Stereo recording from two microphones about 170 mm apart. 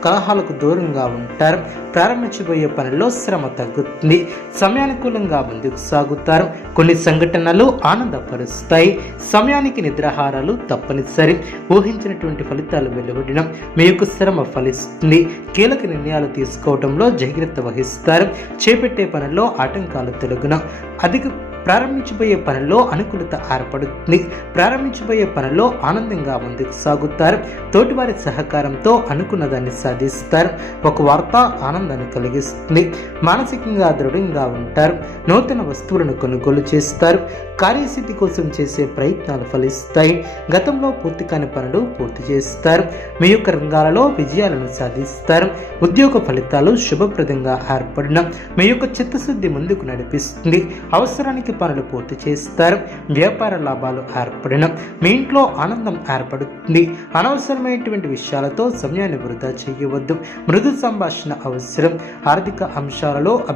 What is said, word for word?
కలహాలకు దూరంగా ఉంటారు. ప్రారంభించబోయే పనిలో శ్రమ తగ్గుతుంది. సమయానుకూలంగా ముందుకు సాగుతారు. కొన్ని సంఘటనలు ఆనందపరుస్తాయి. సమయానికి నిద్రాహారాలు తప్పనిసరి. ఊహించినటువంటి ఫలితాలు వెలువడడం మీ యొక్క శ్రమ ఫలిస్తుంది. కీలక నిర్ణయాలు తీసుకోవడంలో జాగ్రత్త వహిస్తారు. చేపట్టే పనుల్లో ఆటంకాలు తొలగున అధిక ప్రారంభించబోయే పనిలో అనుకూలత ఏర్పడుతుంది. ప్రారంభించబోయే పనిలో ఆనందంగా ముందుకు సాగుతారు. తోటివారి సహకారంతో అనుకున్న దాన్ని సాధిస్తారు. ఒక వార్త ఆనందాన్ని కలిగిస్తుంది. మానసికంగా దృఢంగా ఉంటారు. నూతన వస్తువులను కొనుగోలు చేస్తారు. కార్యసిద్ధి కోసం చేసే ప్రయత్నాలు ఫలిస్తాయి. గతంలో పూర్తి కాని పనులు పూర్తి చేస్తారు. మీ యొక్క రంగాలలో విజయాలను సాధిస్తారు. ఉద్యోగ ఫలితాలు శుభప్రదంగా ఏర్పడిన మీ యొక్క చిత్తశుద్ధి ముందుకు నడిపిస్తుంది. అవసరానికి పనులు పూర్తి చేస్తారు. వ్యాపార లాభాలు ఏర్పడిన మీ ఇంట్లో ఆనందం ఏర్పడుతుంది. అనవసరమైనటువంటి విషయాలతో సమయాన్ని వృధా చేయవద్దు. మృదు సంభాషణ అవసరం. ఆర్థిక అంశాలలో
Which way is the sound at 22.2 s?
10° left (ahead or behind).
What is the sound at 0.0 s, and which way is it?
Speech, 20° left (ahead or behind).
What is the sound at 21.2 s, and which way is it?
Music, 15° left (ahead or behind).